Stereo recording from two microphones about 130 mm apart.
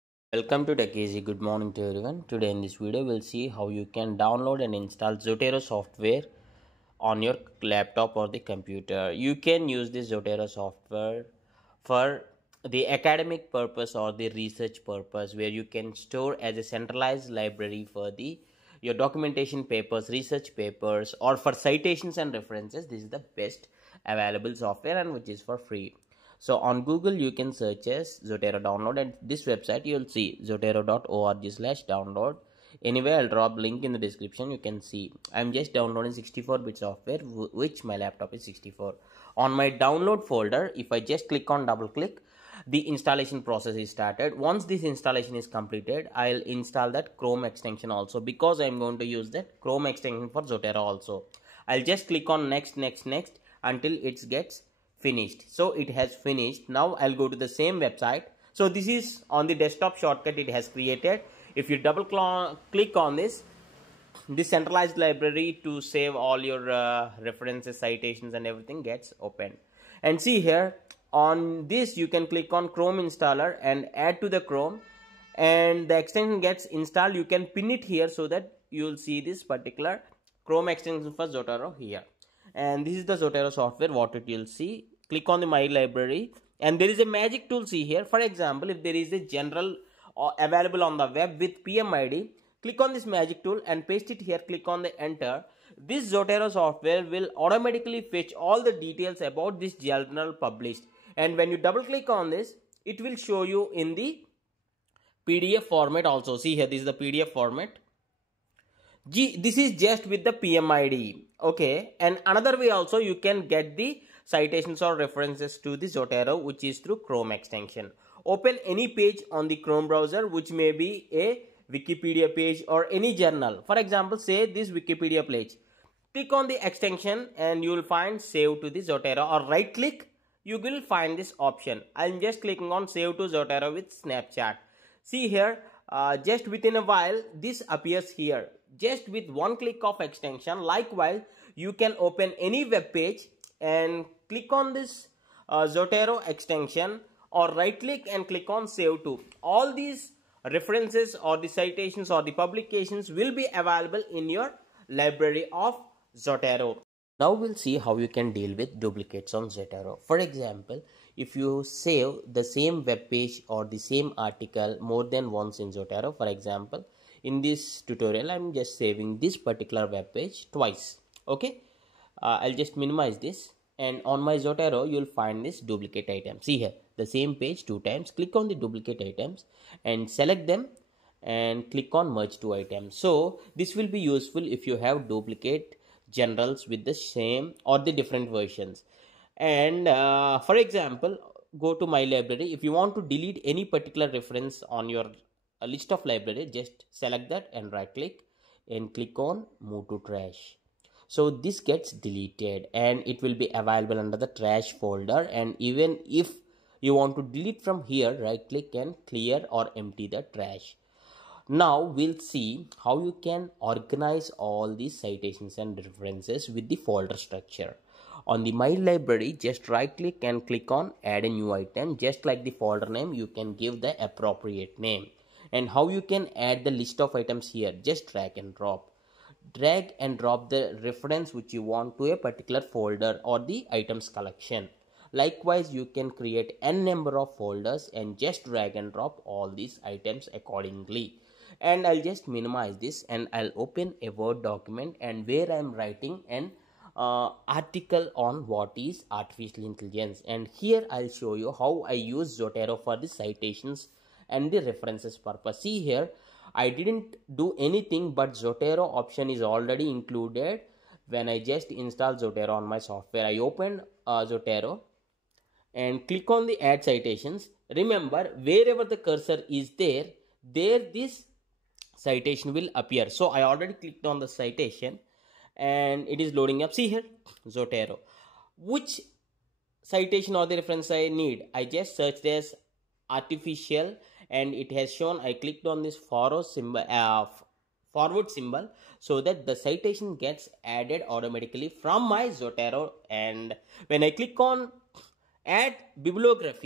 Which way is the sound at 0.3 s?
Centre (ahead or behind).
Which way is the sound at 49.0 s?
40° right (ahead or behind).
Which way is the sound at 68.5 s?
15° right (ahead or behind).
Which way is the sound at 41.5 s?
20° left (ahead or behind).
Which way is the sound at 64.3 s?
30° right (ahead or behind).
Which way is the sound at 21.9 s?
5° left (ahead or behind).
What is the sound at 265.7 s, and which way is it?
Speech, 60° right (ahead or behind).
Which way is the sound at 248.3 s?
35° right (ahead or behind).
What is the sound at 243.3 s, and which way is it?
Speech, 10° right (ahead or behind).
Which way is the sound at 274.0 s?
90° right.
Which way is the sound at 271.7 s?
55° right (ahead or behind).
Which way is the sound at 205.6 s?
35° right (ahead or behind).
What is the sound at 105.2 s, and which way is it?
Speech, 40° right (ahead or behind).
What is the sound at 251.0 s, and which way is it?
Speech, 20° right (ahead or behind).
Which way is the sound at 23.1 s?
15° right (ahead or behind).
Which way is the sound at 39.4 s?
15° right (ahead or behind).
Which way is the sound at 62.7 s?
10° right (ahead or behind).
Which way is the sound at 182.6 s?
55° right (ahead or behind).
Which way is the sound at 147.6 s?
35° right (ahead or behind).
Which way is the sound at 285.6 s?
40° right (ahead or behind).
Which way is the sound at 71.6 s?
25° right (ahead or behind).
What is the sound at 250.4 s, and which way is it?
Speech, 30° right (ahead or behind).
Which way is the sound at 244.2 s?
10° right (ahead or behind).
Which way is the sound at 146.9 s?
20° right (ahead or behind).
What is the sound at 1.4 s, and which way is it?
Speech, 25° right (ahead or behind).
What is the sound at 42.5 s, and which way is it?
Speech, 15° right (ahead or behind).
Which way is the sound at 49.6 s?
25° right (ahead or behind).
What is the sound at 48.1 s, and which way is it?
Speech, 50° right (ahead or behind).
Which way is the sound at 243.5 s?
Centre (ahead or behind).